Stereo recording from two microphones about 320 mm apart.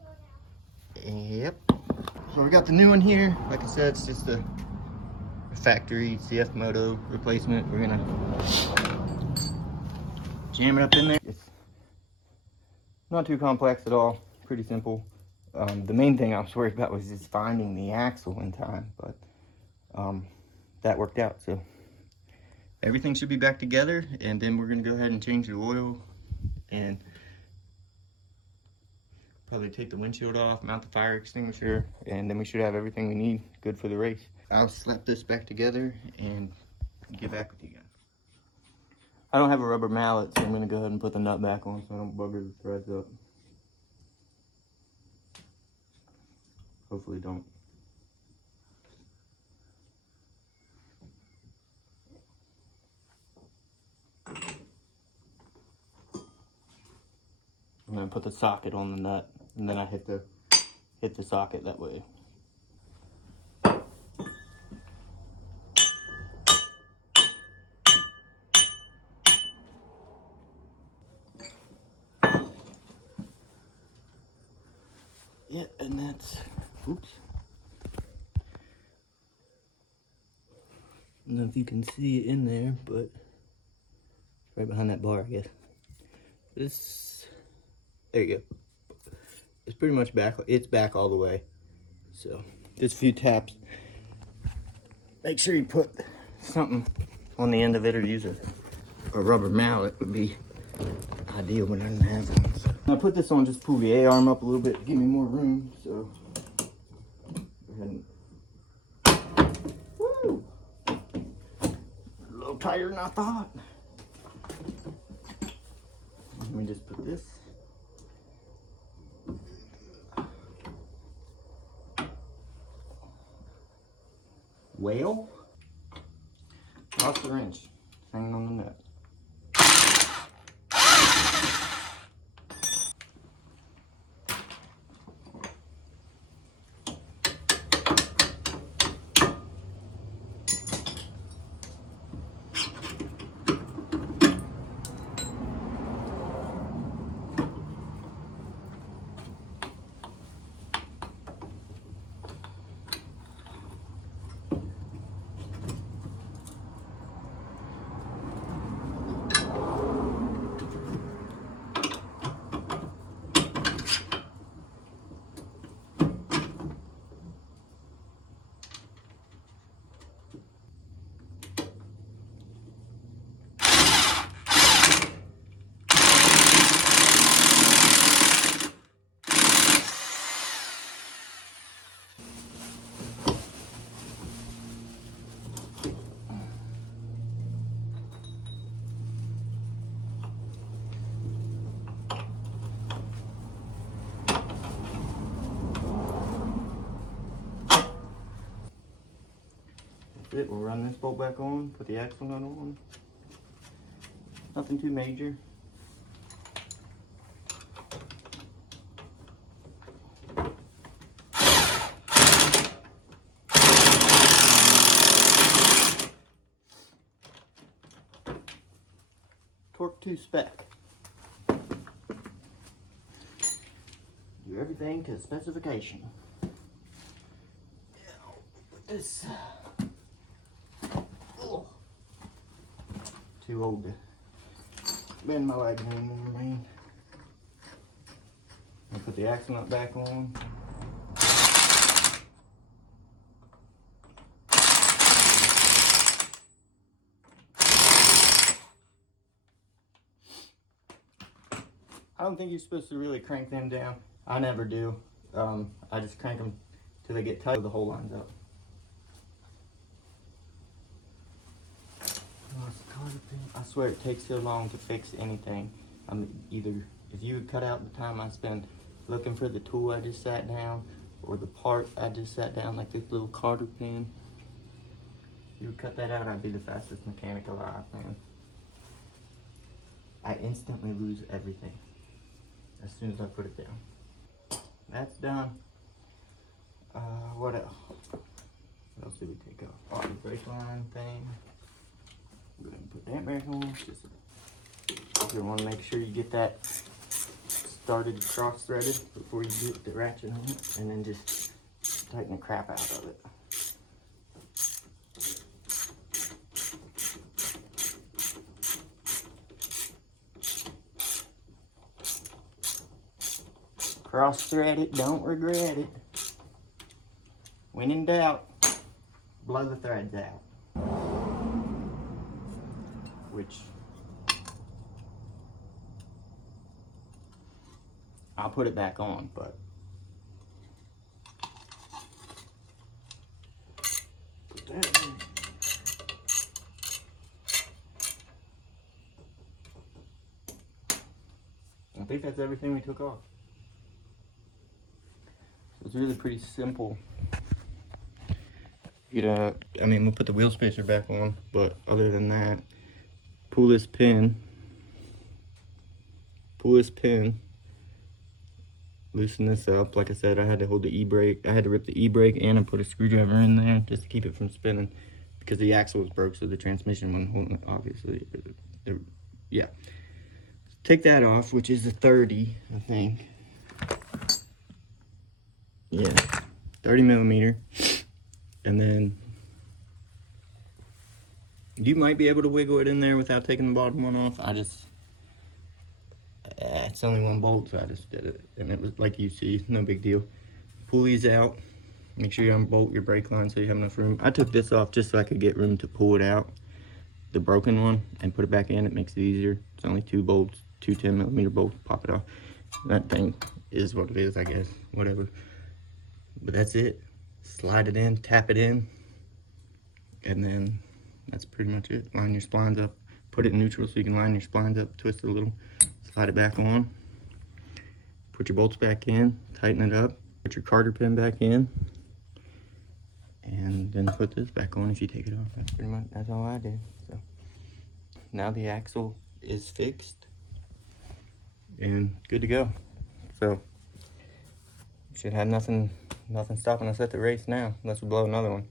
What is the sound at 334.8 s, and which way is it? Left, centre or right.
Mechanisms, centre.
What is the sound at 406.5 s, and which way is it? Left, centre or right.
Speech, right.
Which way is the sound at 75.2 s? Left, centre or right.
Centre.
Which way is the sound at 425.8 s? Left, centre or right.
Centre.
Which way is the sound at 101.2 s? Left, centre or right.
Centre.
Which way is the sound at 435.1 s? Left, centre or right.
Centre.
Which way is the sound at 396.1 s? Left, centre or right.
Right.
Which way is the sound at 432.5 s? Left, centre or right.
Centre.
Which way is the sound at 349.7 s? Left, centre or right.
Right.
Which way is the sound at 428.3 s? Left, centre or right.
Centre.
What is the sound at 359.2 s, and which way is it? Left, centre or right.
Speech, right.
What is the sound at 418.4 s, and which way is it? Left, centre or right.
Speech, right.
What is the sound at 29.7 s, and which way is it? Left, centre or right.
Speech, right.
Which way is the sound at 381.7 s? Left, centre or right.
Right.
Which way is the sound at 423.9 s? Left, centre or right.
Centre.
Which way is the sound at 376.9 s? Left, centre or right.
Right.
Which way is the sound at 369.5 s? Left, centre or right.
Right.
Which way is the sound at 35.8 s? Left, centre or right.
Right.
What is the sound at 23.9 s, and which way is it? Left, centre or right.
Speech, right.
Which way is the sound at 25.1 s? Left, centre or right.
Centre.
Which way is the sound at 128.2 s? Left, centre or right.
Centre.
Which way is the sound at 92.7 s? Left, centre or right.
Left.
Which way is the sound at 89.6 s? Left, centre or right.
Left.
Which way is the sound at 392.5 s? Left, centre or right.
Right.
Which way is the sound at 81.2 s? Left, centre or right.
Left.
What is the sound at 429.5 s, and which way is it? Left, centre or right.
Speech, centre.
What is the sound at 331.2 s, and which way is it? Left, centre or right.
Computer keyboard, centre.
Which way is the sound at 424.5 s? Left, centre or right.
Right.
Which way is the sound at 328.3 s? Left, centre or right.
Centre.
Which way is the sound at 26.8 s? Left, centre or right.
Right.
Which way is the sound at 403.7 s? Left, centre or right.
Right.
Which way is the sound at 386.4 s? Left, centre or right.
Centre.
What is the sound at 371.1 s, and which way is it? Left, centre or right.
Speech, right.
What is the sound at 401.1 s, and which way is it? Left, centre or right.
Speech, right.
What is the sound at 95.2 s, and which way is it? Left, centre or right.
Speech, centre.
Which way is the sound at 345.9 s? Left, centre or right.
Centre.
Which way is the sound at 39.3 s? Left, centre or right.
Centre.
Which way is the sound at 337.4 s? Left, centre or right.
Centre.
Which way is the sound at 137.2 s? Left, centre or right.
Centre.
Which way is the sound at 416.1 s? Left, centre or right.
Right.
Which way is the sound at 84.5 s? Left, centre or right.
Left.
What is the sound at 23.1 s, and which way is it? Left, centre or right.
Speech, centre.